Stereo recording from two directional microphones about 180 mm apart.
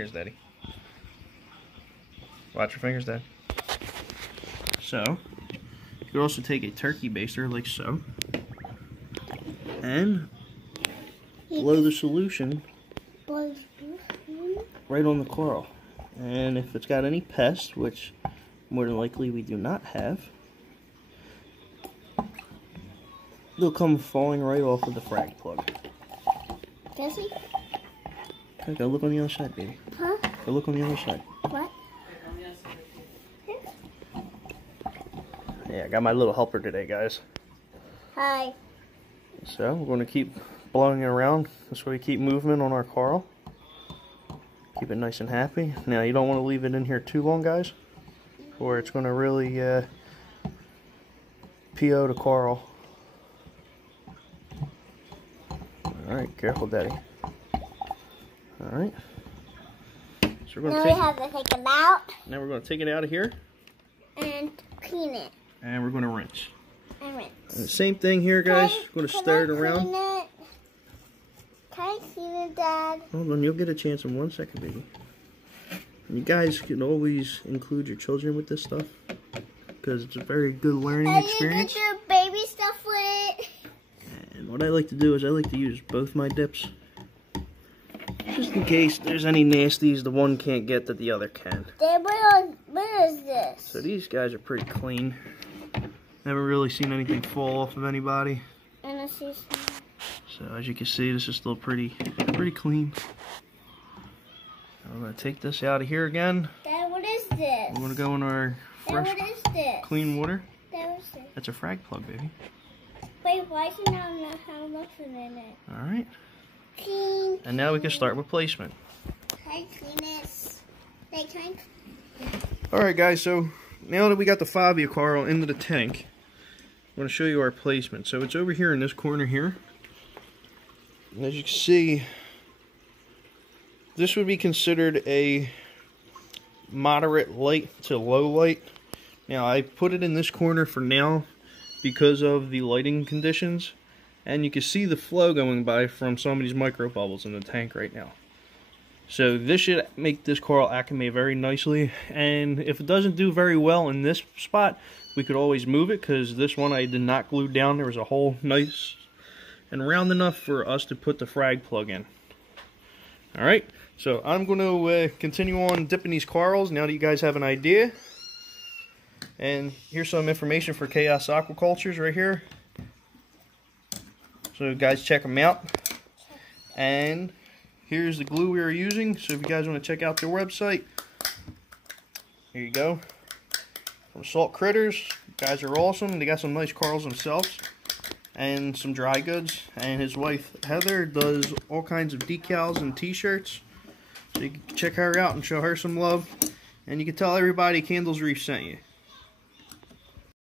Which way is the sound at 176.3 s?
Centre (ahead or behind).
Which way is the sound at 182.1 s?
5° right (ahead or behind).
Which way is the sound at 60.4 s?
Centre (ahead or behind).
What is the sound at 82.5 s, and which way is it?
Child singing, 45° right (ahead or behind).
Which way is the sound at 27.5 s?
15° right (ahead or behind).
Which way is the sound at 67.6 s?
15° left (ahead or behind).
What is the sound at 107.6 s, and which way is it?
Speech, centre (ahead or behind).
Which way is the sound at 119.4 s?
55° left (ahead or behind).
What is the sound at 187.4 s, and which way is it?
Speech, 30° left (ahead or behind).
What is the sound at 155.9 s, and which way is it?
Speech, centre (ahead or behind).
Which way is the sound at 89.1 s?
Centre (ahead or behind).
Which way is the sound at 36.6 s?
5° left (ahead or behind).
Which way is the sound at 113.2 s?
40° left (ahead or behind).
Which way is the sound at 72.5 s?
10° left (ahead or behind).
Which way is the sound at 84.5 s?
15° left (ahead or behind).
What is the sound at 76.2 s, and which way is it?
A child's voice, 15° left (ahead or behind).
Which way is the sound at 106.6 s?
40° left (ahead or behind).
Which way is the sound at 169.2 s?
Centre (ahead or behind).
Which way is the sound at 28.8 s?
Centre (ahead or behind).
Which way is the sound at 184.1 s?
Centre (ahead or behind).